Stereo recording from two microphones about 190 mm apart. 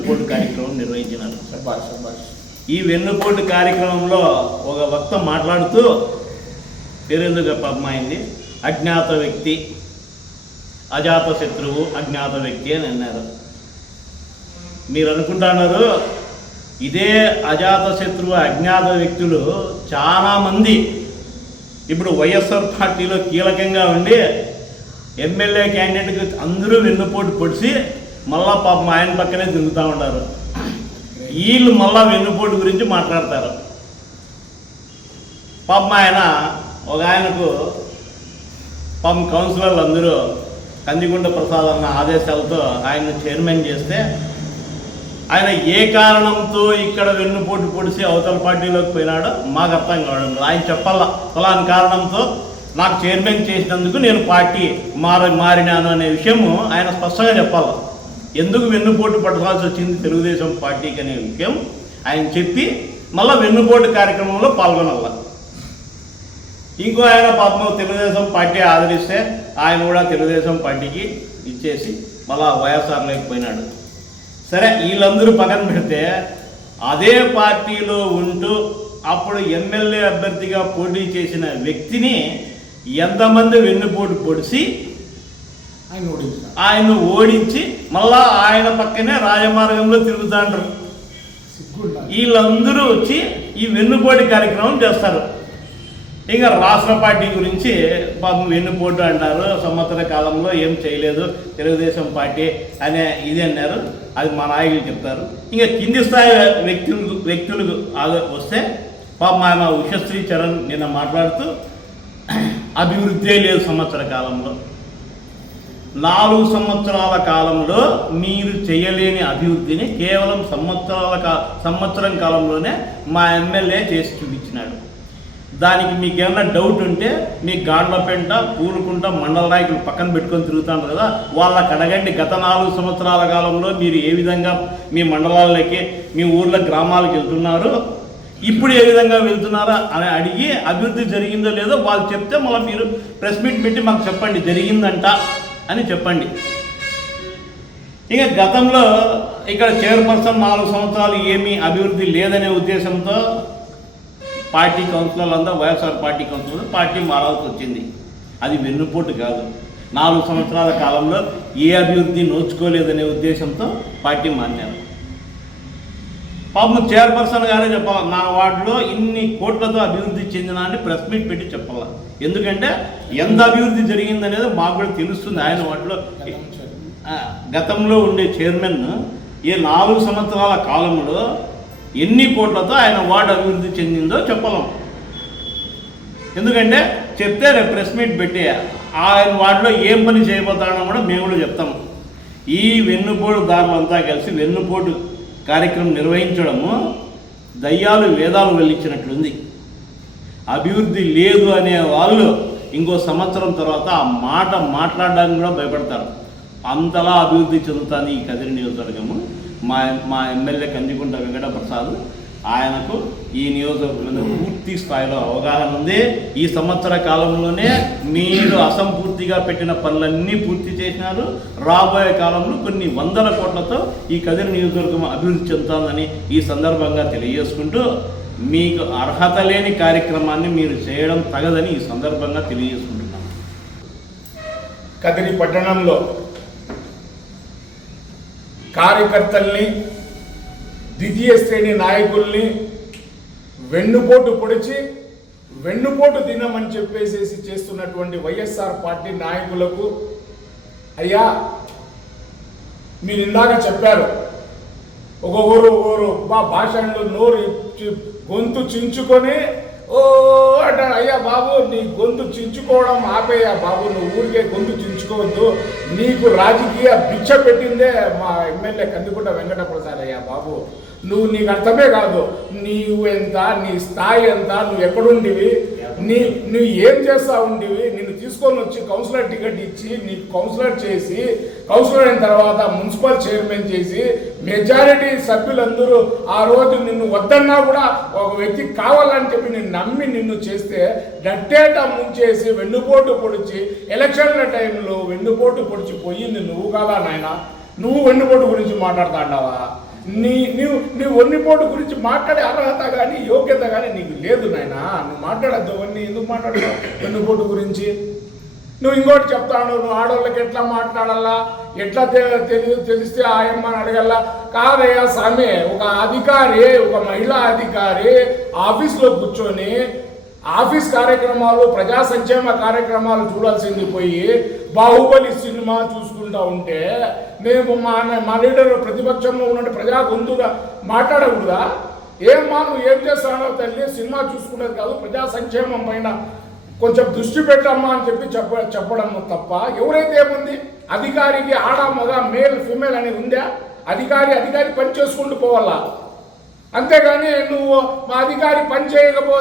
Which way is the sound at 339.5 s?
5° left (ahead or behind).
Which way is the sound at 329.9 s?
5° left (ahead or behind).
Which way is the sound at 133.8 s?
5° left (ahead or behind).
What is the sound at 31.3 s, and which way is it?
A man's voice, 5° left (ahead or behind).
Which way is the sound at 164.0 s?
5° left (ahead or behind).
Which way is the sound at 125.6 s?
5° left (ahead or behind).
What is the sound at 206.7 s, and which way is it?
A man's voice, 5° left (ahead or behind).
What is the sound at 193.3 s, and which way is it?
A man's voice, 5° left (ahead or behind).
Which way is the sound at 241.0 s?
Centre (ahead or behind).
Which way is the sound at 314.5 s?
5° left (ahead or behind).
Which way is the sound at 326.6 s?
5° left (ahead or behind).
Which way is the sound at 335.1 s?
5° left (ahead or behind).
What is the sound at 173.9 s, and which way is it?
A man's voice, 5° left (ahead or behind).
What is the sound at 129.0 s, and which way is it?
A man's voice, 5° left (ahead or behind).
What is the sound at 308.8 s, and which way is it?
Speech, centre (ahead or behind).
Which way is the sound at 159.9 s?
5° left (ahead or behind).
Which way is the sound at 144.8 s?
5° left (ahead or behind).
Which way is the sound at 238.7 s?
Centre (ahead or behind).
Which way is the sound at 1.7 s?
25° right (ahead or behind).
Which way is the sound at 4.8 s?
5° left (ahead or behind).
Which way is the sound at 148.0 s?
5° left (ahead or behind).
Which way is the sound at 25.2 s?
5° left (ahead or behind).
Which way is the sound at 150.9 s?
5° left (ahead or behind).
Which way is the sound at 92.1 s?
5° left (ahead or behind).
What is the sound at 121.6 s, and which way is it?
A man's voice, 5° left (ahead or behind).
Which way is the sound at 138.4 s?
5° left (ahead or behind).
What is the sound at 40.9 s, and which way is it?
A man's voice, 5° left (ahead or behind).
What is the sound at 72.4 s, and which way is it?
A man's voice, 5° left (ahead or behind).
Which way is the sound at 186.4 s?
5° left (ahead or behind).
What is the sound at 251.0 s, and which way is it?
A man's voice, 10° left (ahead or behind).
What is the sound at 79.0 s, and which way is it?
A man's voice, 5° left (ahead or behind).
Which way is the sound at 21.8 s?
Centre (ahead or behind).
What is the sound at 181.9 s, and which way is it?
A man's voice, 5° left (ahead or behind).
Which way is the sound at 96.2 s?
5° left (ahead or behind).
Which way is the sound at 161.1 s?
5° left (ahead or behind).